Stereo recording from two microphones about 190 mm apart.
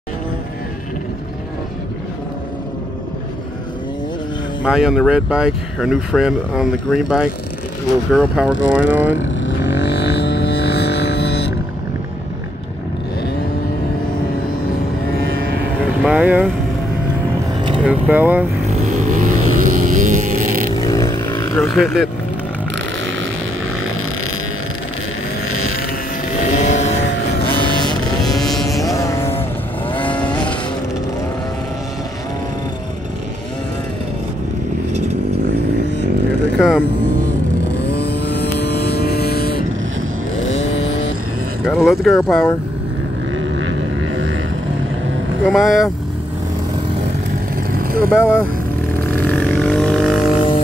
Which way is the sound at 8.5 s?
75° left (ahead or behind).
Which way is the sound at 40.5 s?
35° left (ahead or behind).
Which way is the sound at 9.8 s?
65° left (ahead or behind).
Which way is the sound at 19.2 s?
45° right (ahead or behind).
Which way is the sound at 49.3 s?
5° left (ahead or behind).